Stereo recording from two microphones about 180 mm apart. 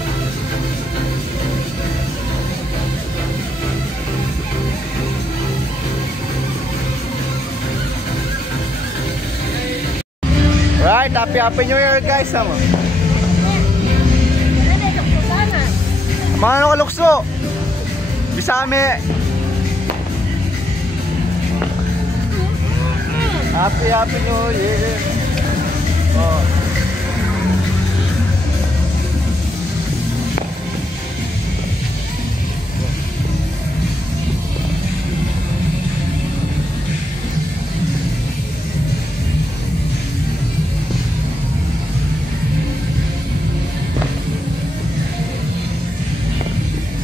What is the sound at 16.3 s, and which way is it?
Speech, 15° left (ahead or behind).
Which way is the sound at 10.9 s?
10° right (ahead or behind).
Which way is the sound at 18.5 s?
15° left (ahead or behind).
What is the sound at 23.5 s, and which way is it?
Speech, 15° right (ahead or behind).